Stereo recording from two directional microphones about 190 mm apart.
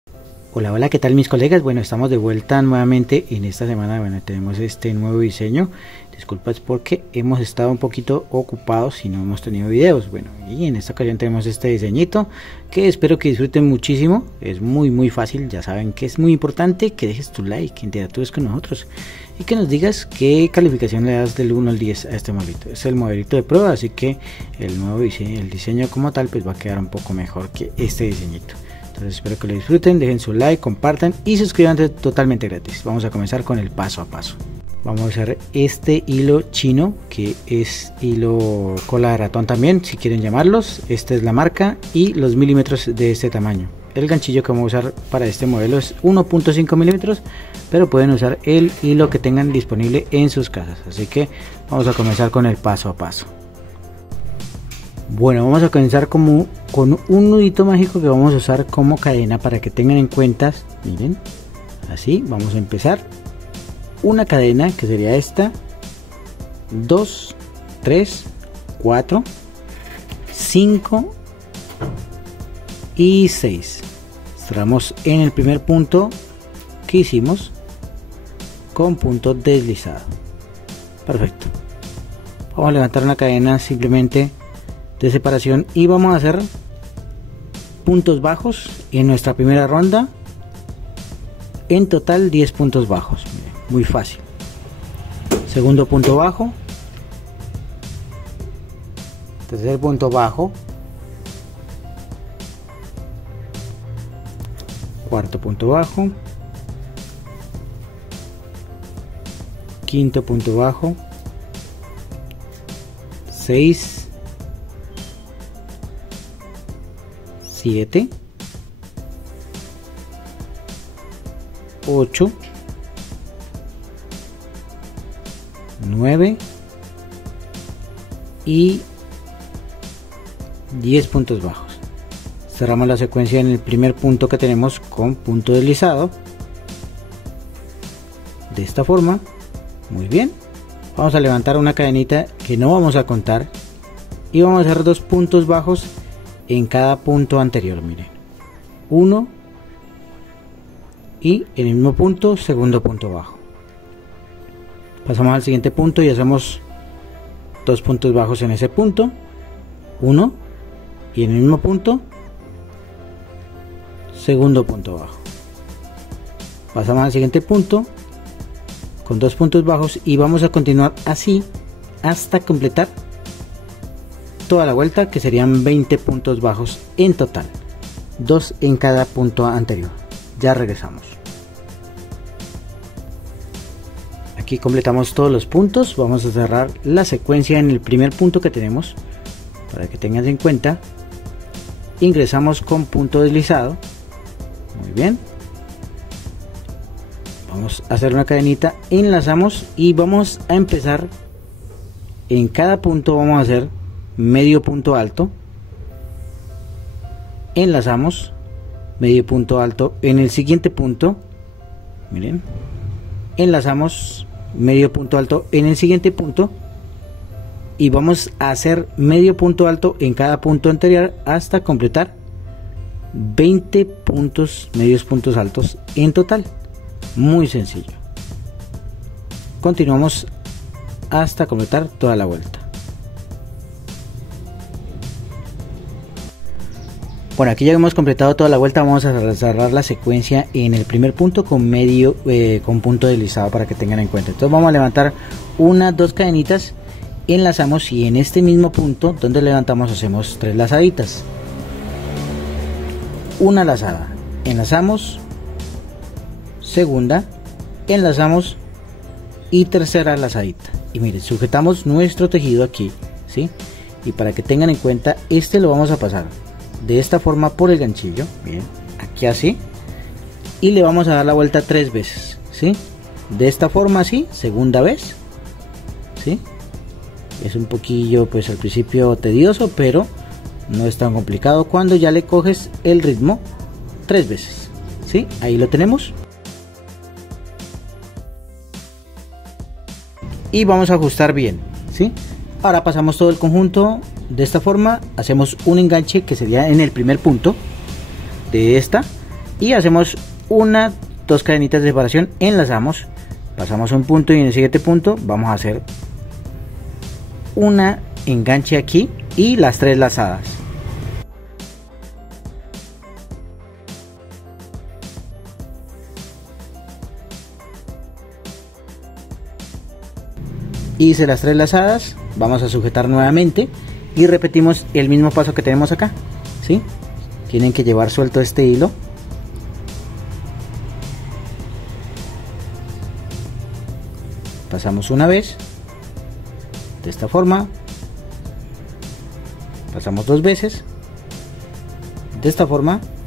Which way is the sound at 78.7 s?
40° left (ahead or behind).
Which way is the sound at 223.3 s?
35° left (ahead or behind).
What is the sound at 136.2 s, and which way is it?
Music, centre (ahead or behind).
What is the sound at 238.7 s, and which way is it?
Speech, 20° left (ahead or behind).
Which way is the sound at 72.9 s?
35° left (ahead or behind).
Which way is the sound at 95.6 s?
40° left (ahead or behind).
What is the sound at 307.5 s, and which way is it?
Speech, 10° left (ahead or behind).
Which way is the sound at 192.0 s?
35° left (ahead or behind).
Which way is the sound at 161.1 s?
35° left (ahead or behind).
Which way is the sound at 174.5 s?
35° left (ahead or behind).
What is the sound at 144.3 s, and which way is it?
Speech, 35° left (ahead or behind).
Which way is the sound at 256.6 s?
30° left (ahead or behind).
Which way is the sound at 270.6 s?
30° left (ahead or behind).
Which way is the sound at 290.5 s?
5° left (ahead or behind).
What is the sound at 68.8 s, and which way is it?
Speech, 35° left (ahead or behind).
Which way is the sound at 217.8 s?
40° left (ahead or behind).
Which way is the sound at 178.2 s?
20° left (ahead or behind).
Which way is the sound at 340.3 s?
25° left (ahead or behind).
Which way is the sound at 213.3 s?
35° left (ahead or behind).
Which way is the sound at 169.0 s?
35° left (ahead or behind).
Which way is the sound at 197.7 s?
35° left (ahead or behind).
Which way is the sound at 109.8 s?
35° left (ahead or behind).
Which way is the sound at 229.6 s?
35° left (ahead or behind).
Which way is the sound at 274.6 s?
30° left (ahead or behind).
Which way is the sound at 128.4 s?
30° left (ahead or behind).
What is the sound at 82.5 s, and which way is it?
Speech, 35° left (ahead or behind).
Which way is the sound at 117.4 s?
35° left (ahead or behind).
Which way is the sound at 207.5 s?
35° left (ahead or behind).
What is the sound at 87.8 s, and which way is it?
Speech, 45° left (ahead or behind).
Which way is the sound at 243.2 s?
20° left (ahead or behind).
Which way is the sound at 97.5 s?
Centre (ahead or behind).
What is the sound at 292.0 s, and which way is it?
Speech, 20° left (ahead or behind).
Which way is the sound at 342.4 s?
25° left (ahead or behind).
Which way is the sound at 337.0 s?
25° left (ahead or behind).